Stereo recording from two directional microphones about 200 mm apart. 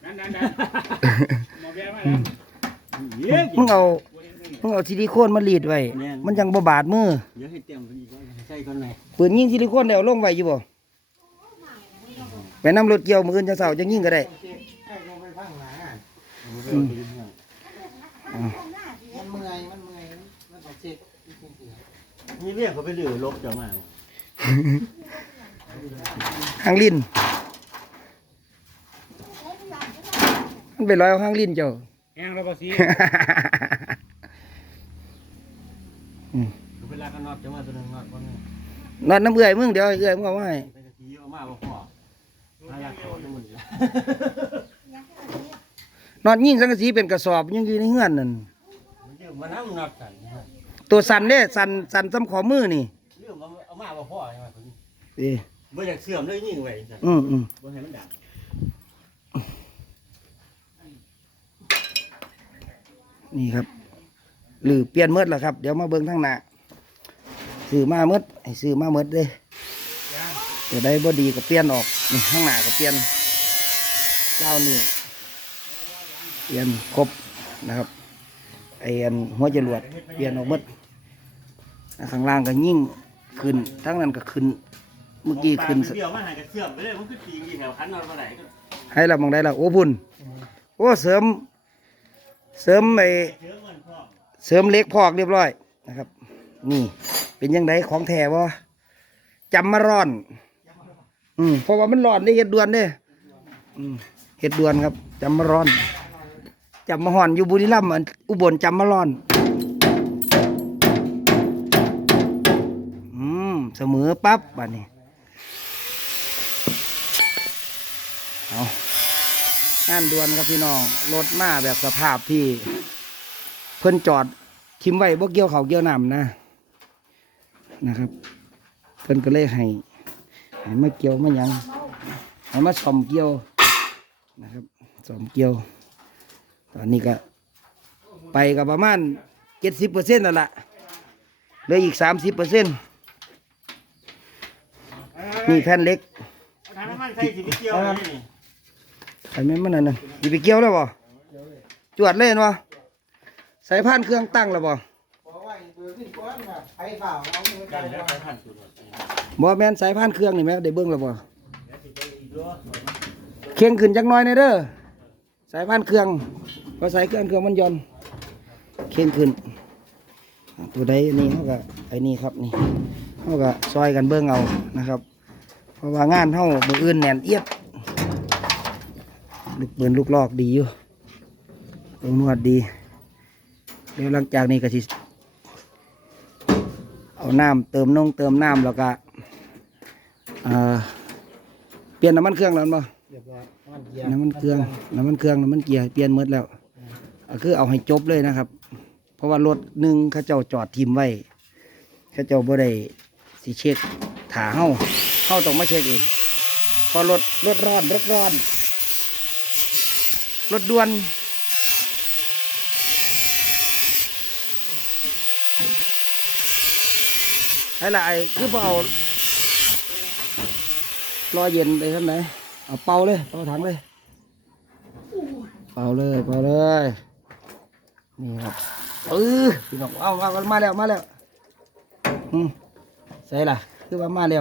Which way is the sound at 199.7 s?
20° right (ahead or behind).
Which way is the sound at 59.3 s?
45° left (ahead or behind).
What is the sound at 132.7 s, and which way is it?
Speech, 60° right (ahead or behind).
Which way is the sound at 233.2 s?
30° right (ahead or behind).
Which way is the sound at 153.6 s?
15° right (ahead or behind).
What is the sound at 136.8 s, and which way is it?
Speech, 50° right (ahead or behind).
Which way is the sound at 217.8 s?
5° right (ahead or behind).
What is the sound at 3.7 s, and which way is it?
A man's voice, 25° left (ahead or behind).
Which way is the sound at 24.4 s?
15° left (ahead or behind).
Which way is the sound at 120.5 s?
10° right (ahead or behind).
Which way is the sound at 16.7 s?
15° left (ahead or behind).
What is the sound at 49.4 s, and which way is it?
Speech, 25° right (ahead or behind).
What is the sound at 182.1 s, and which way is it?
Speech, 15° left (ahead or behind).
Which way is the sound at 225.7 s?
30° right (ahead or behind).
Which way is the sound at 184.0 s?
10° left (ahead or behind).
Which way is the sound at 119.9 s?
5° left (ahead or behind).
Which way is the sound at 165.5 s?
15° right (ahead or behind).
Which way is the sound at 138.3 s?
50° right (ahead or behind).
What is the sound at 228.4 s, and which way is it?
Speech, centre (ahead or behind).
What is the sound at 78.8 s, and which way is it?
A man's voice, 15° left (ahead or behind).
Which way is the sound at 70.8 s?
10° left (ahead or behind).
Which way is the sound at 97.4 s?
5° left (ahead or behind).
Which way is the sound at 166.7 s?
40° right (ahead or behind).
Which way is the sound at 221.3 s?
15° right (ahead or behind).